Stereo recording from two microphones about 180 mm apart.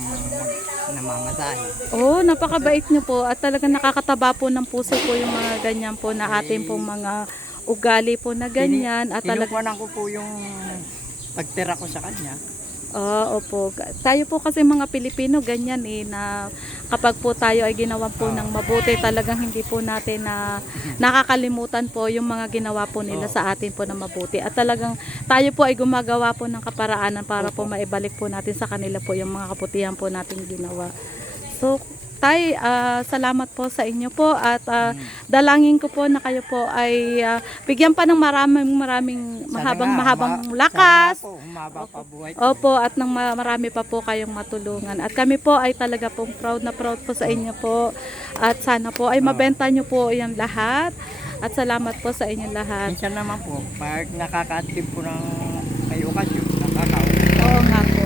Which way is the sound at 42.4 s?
10° left (ahead or behind).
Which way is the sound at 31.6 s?
5° left (ahead or behind).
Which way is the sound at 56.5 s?
35° left (ahead or behind).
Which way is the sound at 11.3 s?
Centre (ahead or behind).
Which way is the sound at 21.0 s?
Centre (ahead or behind).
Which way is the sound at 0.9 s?
Centre (ahead or behind).